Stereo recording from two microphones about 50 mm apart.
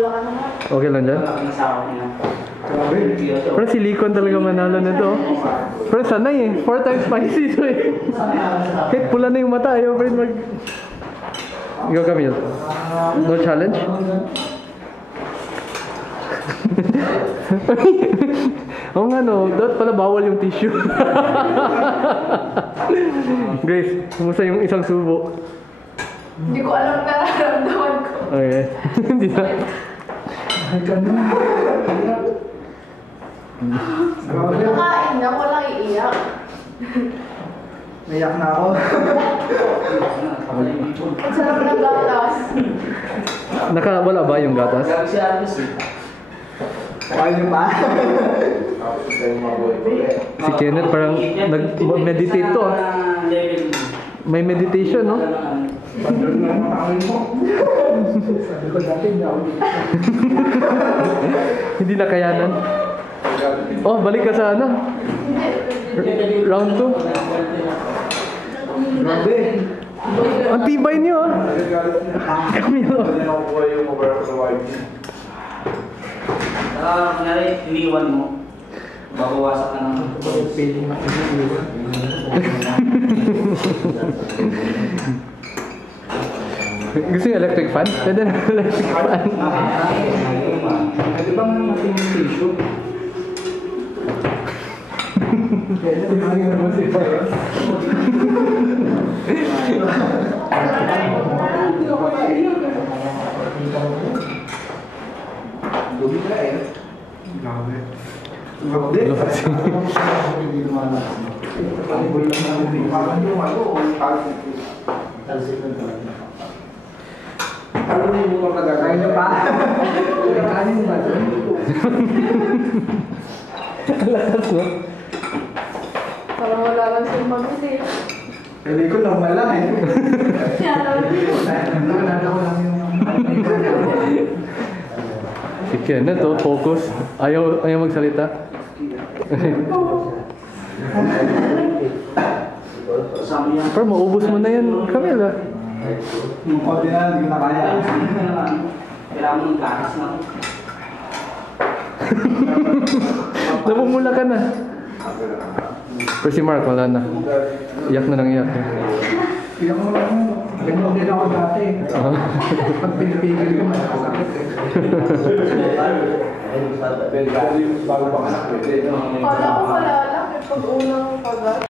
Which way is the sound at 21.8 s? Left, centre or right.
Centre.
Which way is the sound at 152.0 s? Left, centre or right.
Centre.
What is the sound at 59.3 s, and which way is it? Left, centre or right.
A man's voice, centre.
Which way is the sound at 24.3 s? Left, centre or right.
Centre.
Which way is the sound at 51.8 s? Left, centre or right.
Centre.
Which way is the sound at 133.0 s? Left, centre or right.
Centre.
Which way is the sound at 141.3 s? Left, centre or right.
Centre.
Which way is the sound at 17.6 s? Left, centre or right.
Centre.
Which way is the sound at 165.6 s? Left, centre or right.
Right.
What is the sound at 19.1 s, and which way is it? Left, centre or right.
A man's voice, centre.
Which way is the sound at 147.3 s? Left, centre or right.
Centre.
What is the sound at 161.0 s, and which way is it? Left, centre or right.
Speech, centre.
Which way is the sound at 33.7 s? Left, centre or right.
Centre.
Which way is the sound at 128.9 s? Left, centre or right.
Right.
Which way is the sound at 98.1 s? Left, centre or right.
Centre.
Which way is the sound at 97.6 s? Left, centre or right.
Centre.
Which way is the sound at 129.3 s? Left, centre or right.
Centre.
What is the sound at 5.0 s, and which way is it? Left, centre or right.
A man's voice, centre.